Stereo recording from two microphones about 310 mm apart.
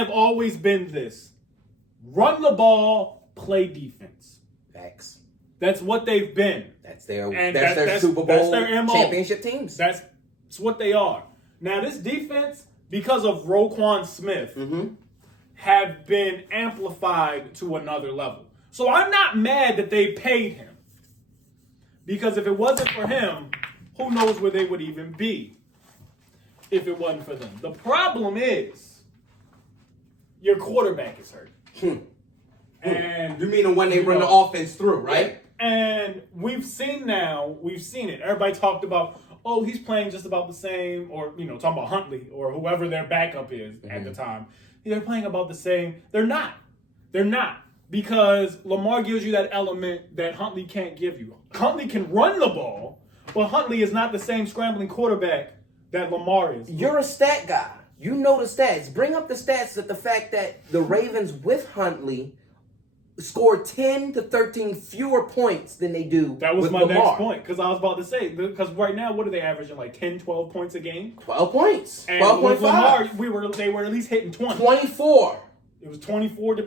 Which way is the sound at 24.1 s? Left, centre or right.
Centre.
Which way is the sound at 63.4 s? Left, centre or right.
Centre.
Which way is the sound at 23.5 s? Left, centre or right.
Right.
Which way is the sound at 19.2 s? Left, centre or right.
Centre.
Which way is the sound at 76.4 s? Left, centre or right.
Centre.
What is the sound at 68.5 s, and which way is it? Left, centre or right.
Speech, centre.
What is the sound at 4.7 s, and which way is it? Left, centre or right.
A man's voice, centre.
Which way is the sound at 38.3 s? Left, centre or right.
Centre.